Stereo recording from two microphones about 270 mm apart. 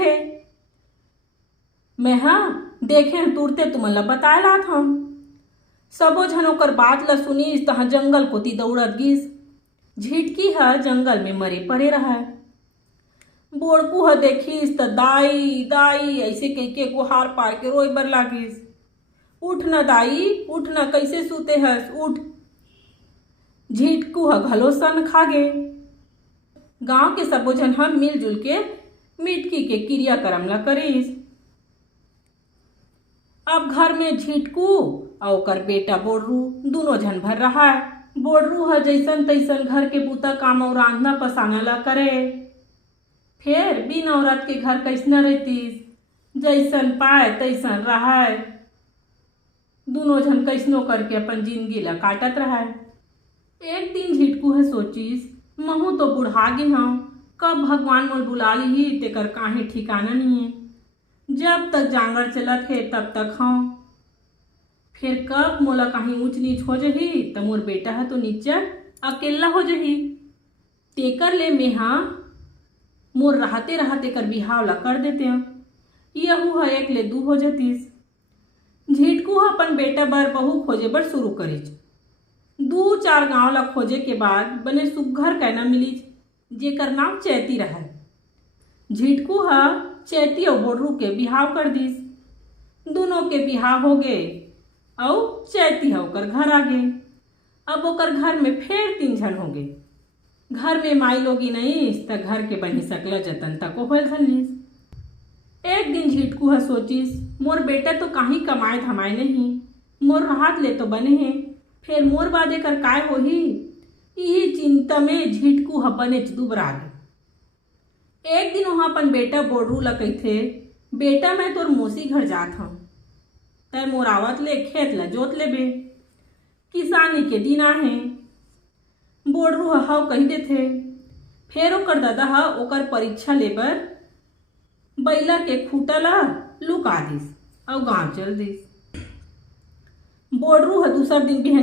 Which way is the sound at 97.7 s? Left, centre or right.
Centre.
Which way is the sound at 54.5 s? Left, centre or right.
Centre.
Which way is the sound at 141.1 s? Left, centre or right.
Centre.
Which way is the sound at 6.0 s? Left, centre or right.
Centre.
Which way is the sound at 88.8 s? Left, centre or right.
Centre.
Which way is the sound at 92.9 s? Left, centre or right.
Centre.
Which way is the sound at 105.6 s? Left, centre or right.
Centre.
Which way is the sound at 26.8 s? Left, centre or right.
Centre.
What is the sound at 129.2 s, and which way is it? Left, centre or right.
A woman's voice, centre.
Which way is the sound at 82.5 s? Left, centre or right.
Centre.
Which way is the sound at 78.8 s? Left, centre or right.
Centre.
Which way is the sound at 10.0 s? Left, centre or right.
Centre.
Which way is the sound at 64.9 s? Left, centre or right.
Centre.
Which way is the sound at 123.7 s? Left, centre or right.
Centre.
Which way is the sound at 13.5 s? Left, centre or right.
Centre.